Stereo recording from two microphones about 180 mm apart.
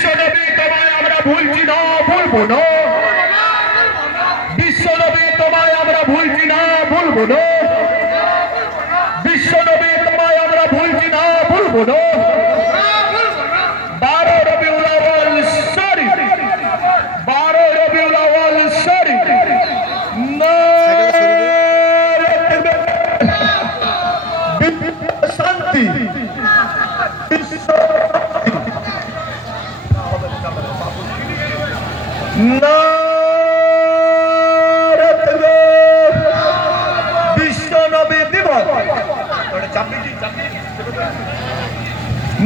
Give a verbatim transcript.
বিশ্বনবী তোমায় আমরা ভুলছি না, ভুলবো না। বিশ্বনবী তোমায় আমরা ভুলছি না, ভুলবো না। বিশ্বনবী তোমায় আমরা ভুলছি না, ভুলবো না। বারো রবিউল আউয়াল শরীফ, বারো রবিউল আউয়াল শরীফ, শান্তি বিশ্ব নবী দিবস।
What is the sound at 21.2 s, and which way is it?
Music, 45° left (ahead or behind).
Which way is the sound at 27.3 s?
20° left (ahead or behind).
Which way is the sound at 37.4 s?
15° left (ahead or behind).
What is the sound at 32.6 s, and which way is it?
Shofar, 15° left (ahead or behind).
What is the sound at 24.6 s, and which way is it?
Music, 25° left (ahead or behind).